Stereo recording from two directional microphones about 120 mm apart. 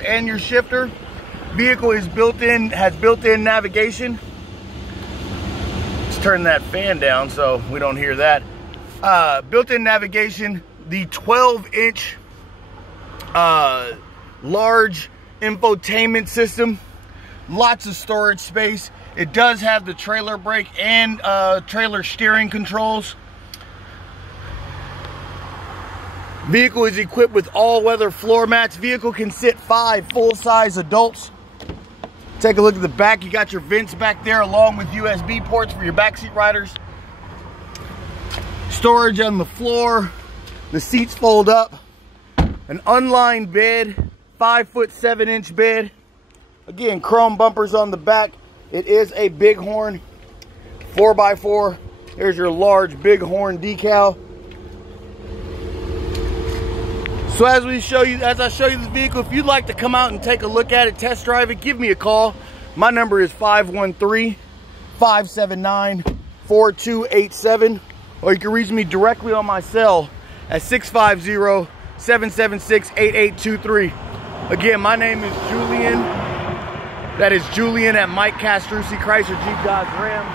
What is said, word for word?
and your shifter. Vehicle is built in, has built-in navigation. Let's turn that fan down so we don't hear that. Uh, built-in navigation, the twelve inch uh, large infotainment system, lots of storage space. It does have the trailer brake and uh, trailer steering controls. Vehicle is equipped with all-weather floor mats. Vehicle can sit five full-size adults. Take a look at the back. You got your vents back there along with U S B ports for your backseat riders. Storage on the floor. The seats fold up. An unlined bed. Five foot seven inch bed. Again, chrome bumpers on the back. It is a Bighorn four by four. There's your large Bighorn decal. So as we show you, as I show you this vehicle, if you'd like to come out and take a look at it, test drive it, give me a call. My number is five one three, five seven nine, four two eight seven, or you can reach me directly on my cell at six five zero, seven seven six, eight eight two three. Again, my name is Julian. That is Julian at Mike Castrucci Chrysler Jeep Dodge Ram.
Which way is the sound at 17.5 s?
25° right (ahead or behind).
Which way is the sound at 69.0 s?
15° right (ahead or behind).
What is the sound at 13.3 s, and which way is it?
Speech, 15° left (ahead or behind).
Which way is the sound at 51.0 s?
30° left (ahead or behind).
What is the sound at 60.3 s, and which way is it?
Speech, 25° right (ahead or behind).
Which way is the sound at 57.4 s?
Centre (ahead or behind).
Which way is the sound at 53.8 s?
45° left (ahead or behind).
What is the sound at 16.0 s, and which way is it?
Speech, 15° left (ahead or behind).